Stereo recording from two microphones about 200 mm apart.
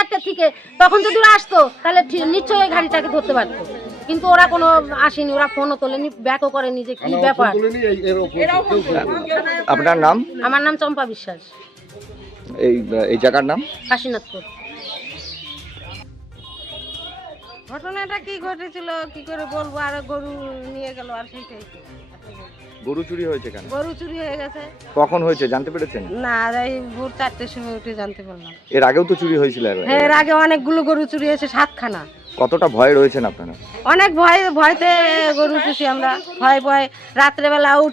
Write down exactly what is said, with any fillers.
একটা থেকে তখন যদি ওরা আসতো তাহলে নিশ্চয়ই গাড়িটাকে ধরতে পারতো, কিন্তু ওরা কোনো আসেনি, ওরা ফোনও তোলেনি, ব্যাকও করেনি যে কি ব্যাপার। আপনার নাম? আমার নাম চম্পা বিশ্বাস। এই এই জায়গার নাম কাশীনাথপুর। ঘটনাটা কি ঘটেছিল কি করে বলবো, আর গরু নিয়ে গেল আর সেইটাই। গরু চুরি হয়েছে কেন? গরু চুরি হয়ে গেছে। কখন হয়েছে জানতে পেরেছেন? না, এই ভোর চারটের সময় উঠে জানতে পারলাম। এর আগেও তো চুরি হয়েছিল? হ্যাঁ, এর আগে অনেকগুলো গরু চুরি হয়েছে, সাতখানা। কতটা ভয় রয়েছেন আপনারা? অনেক ভয়, ভয়তে গরু পুষি আমরা, ভয় ভয় রাত্রেবেলা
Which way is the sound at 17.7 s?
5° left (ahead or behind).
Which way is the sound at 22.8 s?
10° left (ahead or behind).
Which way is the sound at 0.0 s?
5° left (ahead or behind).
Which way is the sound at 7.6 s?
60° left (ahead or behind).